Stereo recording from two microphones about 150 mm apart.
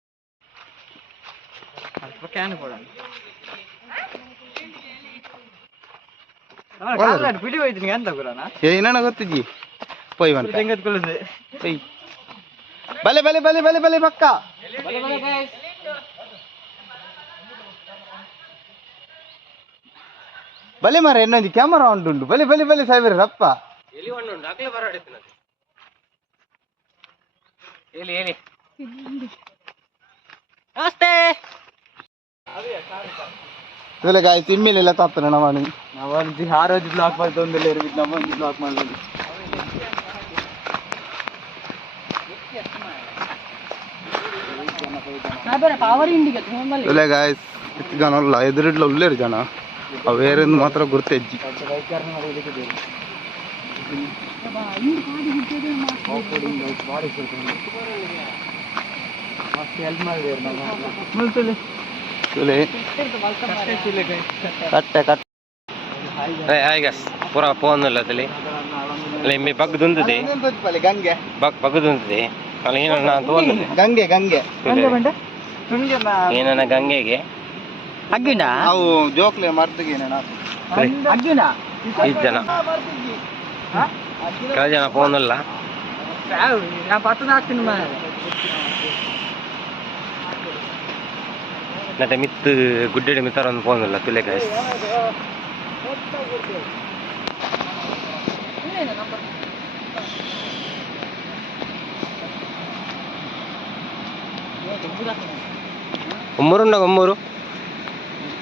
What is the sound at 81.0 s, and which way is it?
Speech, 30° right (ahead or behind).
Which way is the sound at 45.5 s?
10° right (ahead or behind).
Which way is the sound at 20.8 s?
25° right (ahead or behind).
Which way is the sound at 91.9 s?
15° left (ahead or behind).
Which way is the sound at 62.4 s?
5° right (ahead or behind).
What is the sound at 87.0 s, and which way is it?
Speech, 5° right (ahead or behind).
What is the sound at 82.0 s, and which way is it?
Speech, 5° left (ahead or behind).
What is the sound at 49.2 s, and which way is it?
Speech, 20° right (ahead or behind).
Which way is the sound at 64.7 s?
10° right (ahead or behind).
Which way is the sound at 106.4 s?
Centre (ahead or behind).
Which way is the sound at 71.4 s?
5° right (ahead or behind).